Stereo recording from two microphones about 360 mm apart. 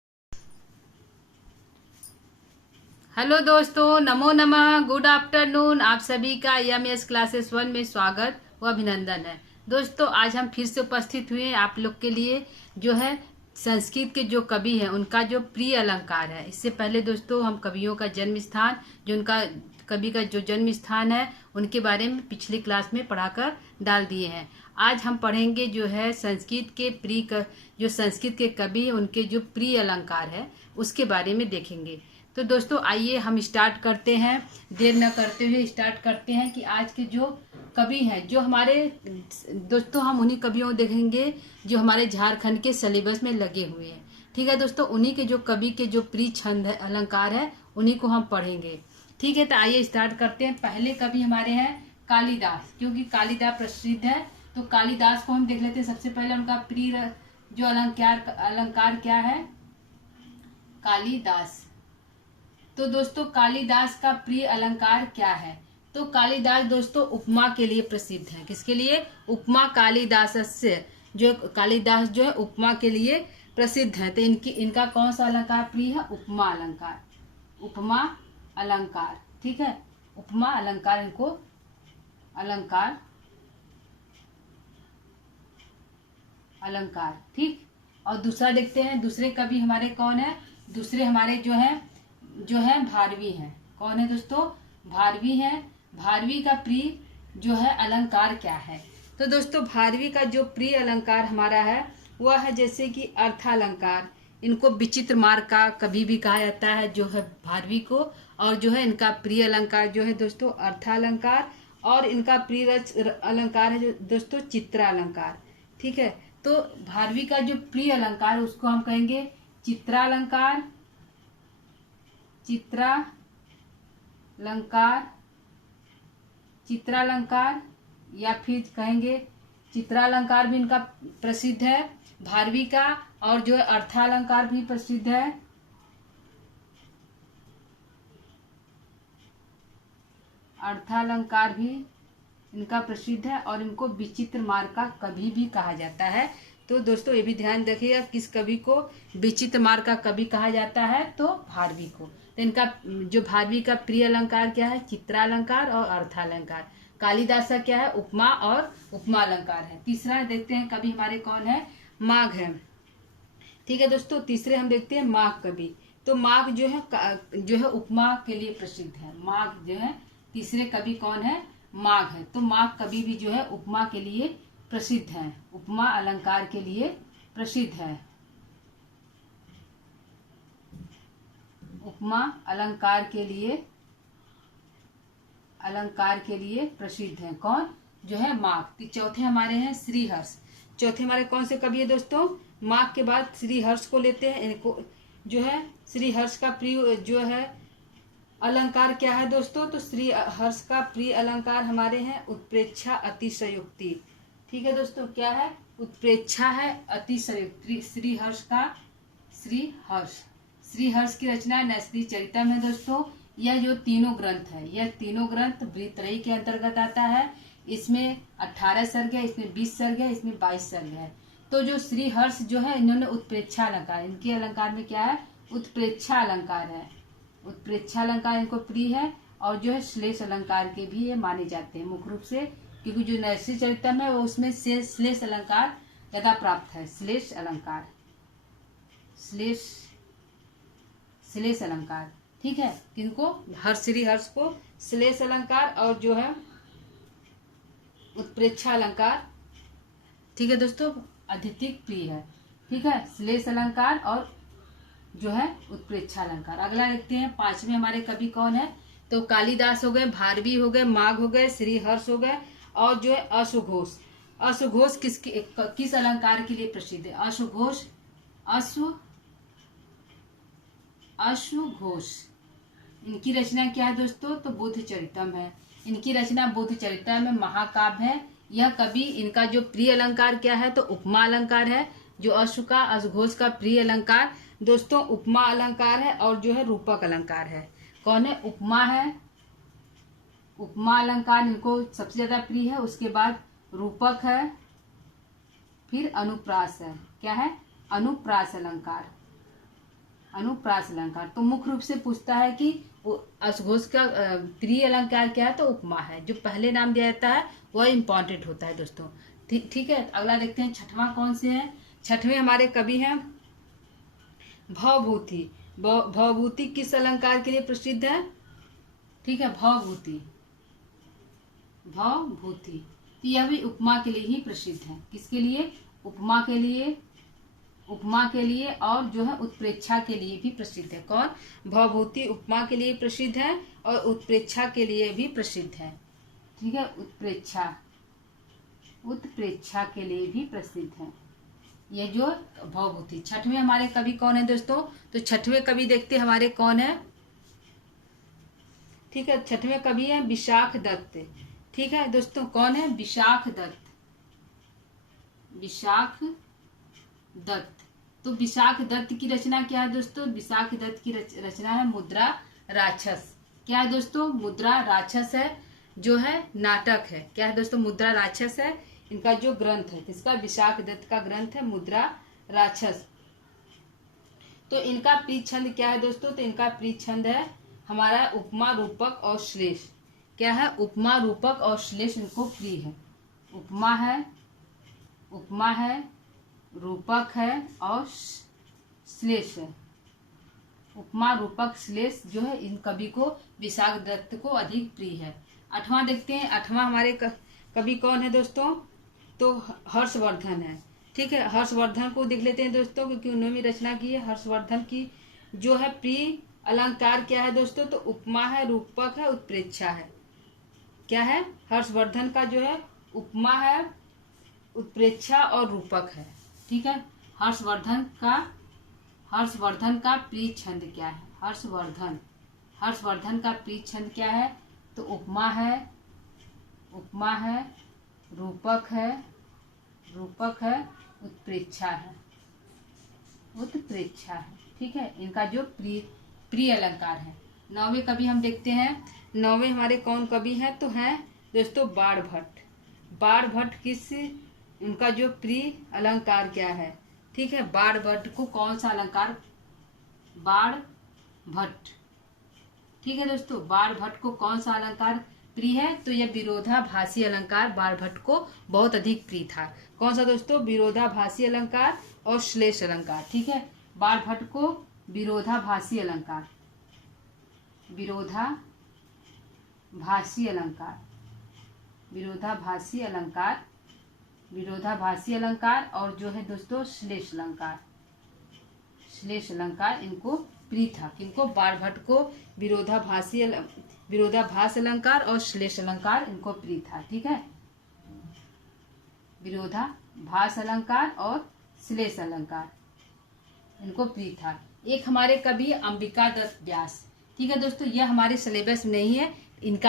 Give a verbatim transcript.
Hello दोस्तों, नमो नमः, good afternoon. आप सभी का एम एस क्लासेस वन में स्वागत व अभिनंदन है। दोस्तों, आज हम फिर से उपस्थित हुए हैं आप लोग के लिए, जो है संस्कृत के जो कवि हैं उनका जो प्रिय अलंकार है। इससे पहले दोस्तों हम कवियों का जन्म स्थान, जो उनका कवि का जो जन्म स्थान है उनके बारे में पिछली क्लास में पढ़ाकर डाल दिए हैं। आज हम पढ़ेंगे जो है संस्कृत के प्रिय जो संस्कृत के कवि उनके जो प्रिय अलंकार है उसके बारे में देखेंगे। तो दोस्तों आइए हम स्टार्ट करते हैं, देर न करते हुए स्टार्ट करते हैं कि आज के जो कवि हैं, जो हमारे दोस्तों हम उन्हीं कवियों को देखेंगे जो हमारे झारखंड के सिलेबस में लगे हुए हैं। ठीक है दोस्तों, उन्हीं के जो कवि के जो प्रिय छंद है, अलंकार है, उन्हीं को हम पढ़ेंगे। ठीक है, तो आइए स्टार्ट करते हैं। पहले कवि हमारे हैं कालिदास, क्योंकि कालिदास प्रसिद्ध है तो कालिदास को हम देख लेते हैं। सबसे पहले उनका प्रिय जो अलंकार अलंकार क्या है, कालिदास। तो दोस्तों कालिदास का प्रिय अलंकार क्या है? तो कालिदास दोस्तों उपमा के लिए प्रसिद्ध है। किसके लिए? उपमा कालिदासस्य, जो कालिदास जो है उपमा के लिए प्रसिद्ध है। तो इनकी इनका कौन सा अलंकार प्रिय है? उपमा अलंकार। उपमा अलंकार, ठीक है, उपमा अलंकार इनको अलंकार अलंकार ठीक। और दूसरा देखते हैं, दूसरे कवि हमारे कौन है? दूसरे हमारे जो है जो है भारवी हैं। कौन है दोस्तों? भारवी हैं। भारवी का प्रिय जो है अलंकार क्या है? तो दोस्तों भारवी का जो प्रिय अलंकार हमारा है वह है जैसे कि अर्थालंकार। इनको विचित्र मार्ग का कभी भी कहा जाता है जो है भारवी को। और जो है इनका प्रिय अलंकार जो है दोस्तों अर्थालंकार, और इनका प्रिय अलंकार है जो दोस्तों चित्रालंकार। ठीक है, तो भारवी का जो प्रिय अलंकार उसको हम कहेंगे चित्रालंकार। चित्रालंकार चित्रालंकार या फिर कहेंगे चित्रालंकार भी इनका प्रसिद्ध है भारवी का। और जो है अर्थालंकार भी प्रसिद्ध है। अर्थालंकार भी इनका प्रसिद्ध है और इनको विचित्र मार्ग का कवि भी कहा जाता है। तो दोस्तों ये भी ध्यान रखिएगा, किस कवि को विचित्र मार्ग का कवि कहा जाता है? तो भारवी को। तो इनका जो भारवी का प्रिय अलंकार क्या है? चित्रालंकार और अर्थालंकार। कालिदास का क्या है? उपमा और उपमा अलंकार है। तीसरा देखते हैं कवि हमारे कौन है? माघ है। ठीक है दोस्तों, तीसरे हम देखते हैं माघ कवि। तो माघ जो है जो है उपमा के लिए प्रसिद्ध है। माघ जो है तीसरे कवि कौन है? माघ है। तो माघ कवि भी जो है उपमा के लिए प्रसिद्ध है, उपमा अलंकार के लिए प्रसिद्ध है। उपमा अलंकार के लिए अलंकार के लिए प्रसिद्ध है। कौन? जो है माघ। चौथे हमारे हैं श्रीहर्ष। चौथे हमारे कौन से कवि है दोस्तों? माघ के बाद श्रीहर्ष को लेते हैं। इनको जो है श्रीहर्ष का प्रिय जो है अलंकार क्या है दोस्तों? तो श्रीहर्ष का प्रिय अलंकार हमारे हैं उत्प्रेक्षा अतिशयोक्ति। ठीक है दोस्तों, क्या है? उत्प्रेक्षा है अतिशयोक्ति। श्रीहर्ष का श्रीहर्ष श्रीहर्ष की रचना नैषधि चरितम है दोस्तों। यह जो तीनों ग्रंथ है, यह तीनों ग्रंथ वृत्रयी के अंतर्गत आता है। इसमें अठारह सर्ग है, इसमें बीस सर्ग है, इसमें बाईस सर्ग है। तो जो श्रीहर्ष जो है इन्होंने उत्प्रेक्षा अलंकार, इनके अलंकार में क्या है? उत्प्रेक्षा अलंकार है। उत्प्रेक्षा अलंकार इनको प्रिय है। और जो है श्लेष अलंकार के भी ये माने जाते हैं मुख्य रूप से, क्योंकि जो नैषधि चरितम है वो उसमें से श्लेष अलंकार ज्यादा प्राप्त है। श्लेष अलंकार श्लेष श्लेष अलंकार ठीक है, किनको? हर श्रीहर्ष को श्लेष अलंकार और जो है उत्प्रेक्षा अलंकार। ठीक है दोस्तों, अधिक प्रिय है। ठीक है, श्लेष अलंकार और जो है उत्प्रेक्षा अलंकार। अगला देखते हैं, पांचवें हमारे कवि कौन है? तो कालिदास हो गए, भारवी हो गए, माघ हो गए, श्रीहर्ष हो गए, और जो है अश्वघोष। अश्वघोष किस किस अलंकार के लिए प्रसिद्ध है? अश्वघोष अश्व अश्वघोष। इनकी रचना क्या है दोस्तों? तो बुद्धचरितम है। इनकी रचना बुद्धचरितम है, महाकाव्य है। यह कवि, इनका जो प्रिय अलंकार क्या है? तो उपमा अलंकार है। जो अश्व का, अश्वघोष का प्रिय अलंकार दोस्तों उपमा अलंकार है और जो है रूपक अलंकार है। कौन है? उपमा है। उपमा अलंकार इनको सबसे ज्यादा प्रिय है। उसके बाद रूपक है, फिर अनुप्रास है। क्या है? अनुप्रास अलंकार। अनुप्रास अलंकार तो मुख्य रूप से पूछता है कि अश्वघोष का प्रिय अलंकार क्या है? तो उपमा है। जो पहले नाम दिया जाता है वह इम्पोर्टेंट होता है दोस्तों। ठीक है, अगला देखते हैं छठवां कौन से है। छठवें हमारे कवि हैं भवभूति। भवभूति किस अलंकार के लिए प्रसिद्ध है? ठीक है, भवभूति। भवभूति तो यह भी उपमा के लिए ही प्रसिद्ध है। किसके लिए? उपमा के लिए। उपमा के लिए और जो है उत्प्रेक्षा के लिए भी प्रसिद्ध है। कौन? भवभूति उपमा के लिए प्रसिद्ध है और उत्प्रेक्षा के लिए भी प्रसिद्ध है। ठीक है, उत्प्रेक्षा उत्प्रेक्षा के लिए भी प्रसिद्ध है ये जो भवभूति। छठवें हमारे कवि कौन है दोस्तों? तो छठवें कवि देखते हमारे कौन है। ठीक है, छठवें कवि है विशाख दत्त। ठीक है दोस्तों, कौन है? विशाख दत्त। विशाख दत्त तो विशाख दत्त की रचना क्या है दोस्तों? विशाख दत्त की रचना है मुद्रा राक्षस। क्या है दोस्तों? मुद्रा राक्षस है, जो है नाटक है। क्या है दोस्तों? मुद्रा राक्षस है इनका जो ग्रंथ है। किसका? विशाख दत्त का ग्रंथ है मुद्रा राक्षस। तो इनका प्रिय छंद क्या है दोस्तों? तो इनका प्रिय छंद है हमारा उपमा, रूपक और श्लेष। क्या है? उपमा, रूपक और श्लेष इनको प्रिय है। उपमा है, उपमा है, रूपक है और श्लेष है। उपमा, रूपक, श्लेष जो है इन कवि को विशाख दत्त को अधिक प्रिय है। आठवां देखते हैं। आठवां हमारे कवि कौन है दोस्तों? तो हर्षवर्धन है। ठीक है, हर्षवर्धन को देख लेते हैं दोस्तों, क्योंकि उन्होंने रचना की है। हर्षवर्धन की जो है प्रिय अलंकार क्या है दोस्तों? तो उपमा है, रूपक है, उत्प्रेक्षा है। क्या है? हर्षवर्धन का जो है उपमा है, उत्प्रेक्षा और रूपक है। ठीक है, हर्षवर्धन का हर्षवर्धन का प्रिय छंद क्या है? हर्षवर्धन हर्षवर्धन का प्रिय छंद क्या है? तो उपमा है, उपमा है, रूपक है, रूपक है, उत्प्रेक्षा है, उत्प्रेक्षा है। ठीक है, इनका जो प्रिय प्रिय अलंकार है। नौवें कवि हम देखते हैं। नौवें हमारे कौन कवि हैं? तो हैं दोस्तों बाणभट्ट। बाणभट्ट किस, उनका जो प्रिय अलंकार क्या है? ठीक है, बाणभट्ट को कौन सा अलंकार? बाणभट्ट। ठीक है दोस्तों, बाणभट्ट को कौन सा अलंकार प्रिय है? तो यह विरोधाभासी अलंकार बाणभट्ट को बहुत अधिक प्रिय था। कौन सा दोस्तों? विरोधाभासी अलंकार और श्लेष अलंकार। ठीक है, बाणभट्ट को विरोधाभासी अलंकार, विरोधाभासी अलंकार, विरोधाभासी अलंकार, विरोधाभासी अलंकार और जो है दोस्तों श्लेष अलंकार, श्लेष अलंकार इनको प्रिय था। किनको? बाणभट्ट को विरोधाभासी विरोधाभास अलंकार और श्लेष अलंकार इनको प्रिय था। ठीक है, विरोधाभास अलंकार और श्लेष अलंकार इनको प्रिय था। एक हमारे कवि अंबिका दत्त व्यास। ठीक है दोस्तों, यह हमारे सिलेबस में नहीं है, इनका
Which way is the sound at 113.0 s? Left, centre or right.
Left.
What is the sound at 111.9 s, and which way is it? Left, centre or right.
Speech, left.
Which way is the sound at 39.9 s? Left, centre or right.
Centre.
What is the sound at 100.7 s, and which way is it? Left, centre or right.
A woman's voice, left.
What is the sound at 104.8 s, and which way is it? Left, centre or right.
Speech, left.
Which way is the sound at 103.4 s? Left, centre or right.
Left.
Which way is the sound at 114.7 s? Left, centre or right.
Left.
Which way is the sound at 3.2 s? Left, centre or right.
Centre.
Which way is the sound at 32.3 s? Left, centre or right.
Centre.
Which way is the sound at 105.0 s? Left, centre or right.
Left.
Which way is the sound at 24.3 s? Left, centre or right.
Centre.